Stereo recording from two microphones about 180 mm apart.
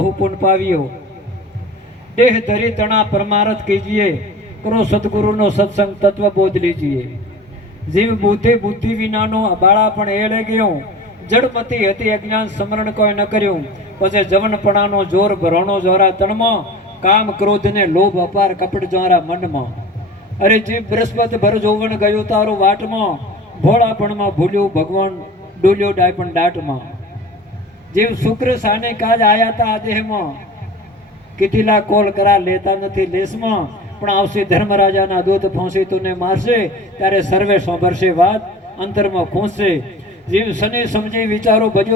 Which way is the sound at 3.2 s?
40° right (ahead or behind).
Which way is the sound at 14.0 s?
50° left (ahead or behind).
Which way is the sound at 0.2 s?
45° left (ahead or behind).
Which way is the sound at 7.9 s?
40° right (ahead or behind).